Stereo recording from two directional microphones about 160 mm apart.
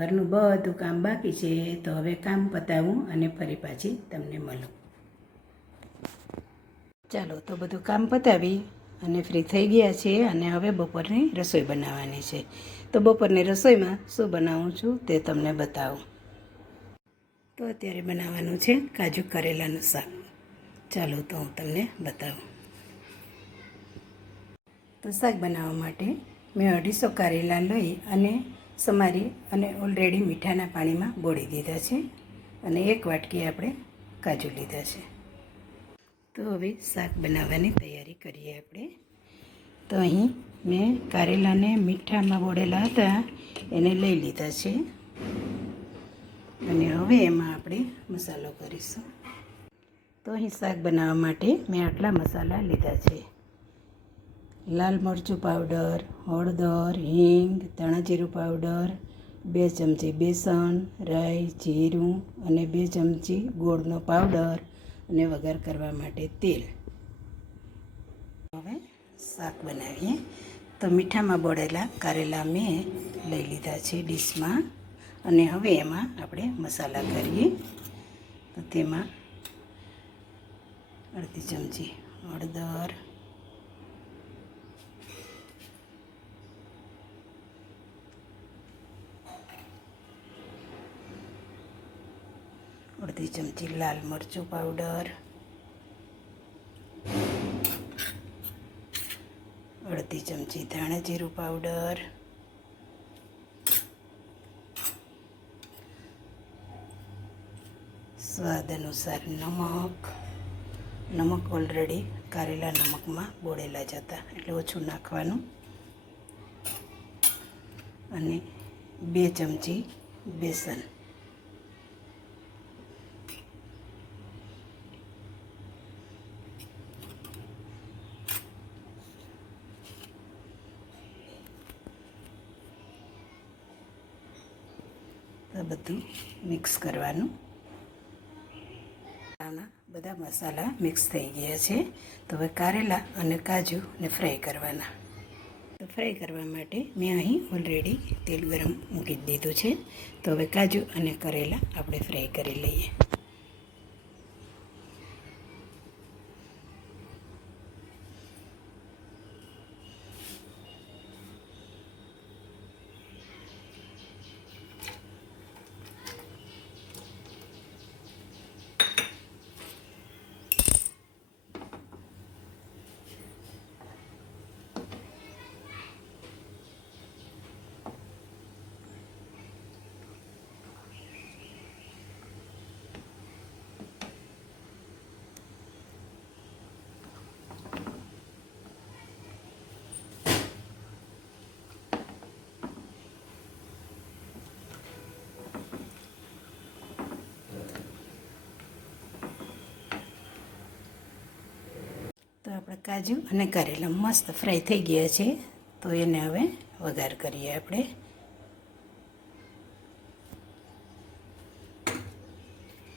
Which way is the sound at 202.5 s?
10° left (ahead or behind).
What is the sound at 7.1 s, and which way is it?
A woman's voice, 5° right (ahead or behind).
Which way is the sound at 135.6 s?
Centre (ahead or behind).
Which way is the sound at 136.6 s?
5° left (ahead or behind).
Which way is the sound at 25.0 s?
10° left (ahead or behind).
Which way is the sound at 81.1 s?
5° left (ahead or behind).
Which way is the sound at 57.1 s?
5° right (ahead or behind).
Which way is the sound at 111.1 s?
5° left (ahead or behind).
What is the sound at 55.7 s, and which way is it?
Speech, 20° right (ahead or behind).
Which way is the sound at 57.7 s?
20° right (ahead or behind).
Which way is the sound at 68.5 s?
5° left (ahead or behind).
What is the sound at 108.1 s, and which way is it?
A woman's voice, centre (ahead or behind).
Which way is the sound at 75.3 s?
Centre (ahead or behind).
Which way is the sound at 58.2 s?
10° right (ahead or behind).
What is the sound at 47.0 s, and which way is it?
A woman's voice, centre (ahead or behind).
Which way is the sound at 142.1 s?
10° left (ahead or behind).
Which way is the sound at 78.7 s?
5° right (ahead or behind).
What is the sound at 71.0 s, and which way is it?
A woman's voice, 5° left (ahead or behind).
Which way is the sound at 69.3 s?
5° left (ahead or behind).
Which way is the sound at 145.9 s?
10° left (ahead or behind).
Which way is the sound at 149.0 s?
10° left (ahead or behind).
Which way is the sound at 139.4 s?
10° left (ahead or behind).